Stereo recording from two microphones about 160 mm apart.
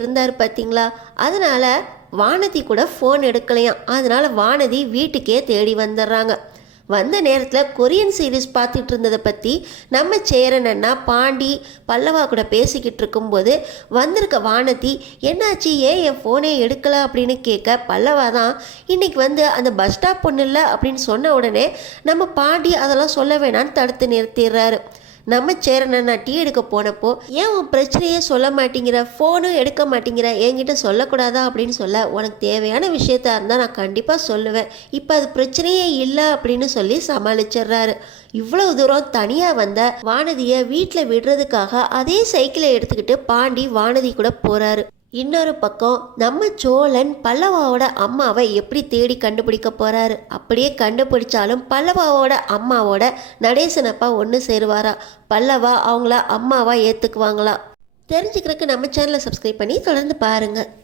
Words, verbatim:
இருந்தார் பார்த்தீங்களா. அதனால் வானதி கூட ஃபோன் எடுக்கலையாம். அதனால் வானதி வீட்டுக்கே தேடி வந்துடுறாங்க. வந்த நேரத்தில் கொரியன் சீரீஸ் பார்த்துட்டு இருந்ததை பற்றி நம்ம சேரன் அண்ணா பாண்டி பல்லவா கூட பேசிக்கிட்டு இருக்கும்போது வந்திருக்க வானதி என்னாச்சு ஏன் என் ஃபோனே எடுக்கலை அப்படின்னு கேட்க பல்லவா தான் இன்றைக்கி வந்து அந்த பஸ் ஸ்டாப் பொண்ணு இல்லை அப்படின்னு சொன்ன உடனே நம்ம பாண்டி அதெல்லாம் சொல்ல வேணான்னு தடுத்து நிறுத்திடுறாரு. நம்ம சேரன் அண்ணா டீ எடுக்க போனப்போ ஏன் உன் பிரச்சனையே சொல்ல மாட்டேங்கிற, ஃபோனும் எடுக்க மாட்டேங்கிற, என்கிட்ட சொல்லக்கூடாதா அப்படின்னு சொல்ல உனக்கு தேவையான விஷயத்தா இருந்தால் நான் கண்டிப்பாக சொல்லுவேன், இப்போ அது பிரச்சனையே இல்லை அப்படின்னு சொல்லி சமாளிச்சிடுறாரு. இவ்வளவு தூரம் தனியாக வந்த வானதியை வீட்டில் விடுறதுக்காக அதே சைக்கிளை எடுத்துக்கிட்டு பாண்டி வானதி கூட போகிறாரு. இன்னொரு பக்கம் நம்ம சோழன் பல்லவாவோட அம்மாவை எப்படி தேடி கண்டுபிடிக்க போகிறாரு. அப்படியே கண்டுபிடிச்சாலும் பல்லவாவோட அம்மாவோட நடேசனப்பா ஒன்று சேருவாரா, பல்லவா அவங்கள அம்மாவா ஏற்றுக்குவாங்களா? தெரிஞ்சுக்கிறதுக்கு நம்ம சேனலை சப்ஸ்கிரைப் பண்ணி தொடர்ந்து பாருங்கள்.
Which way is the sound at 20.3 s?
50° right (ahead or behind).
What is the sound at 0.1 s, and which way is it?
A woman's voice, 45° right (ahead or behind).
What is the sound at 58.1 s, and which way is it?
A woman's voice, 35° right (ahead or behind).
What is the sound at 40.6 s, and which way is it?
A woman's voice, 35° right (ahead or behind).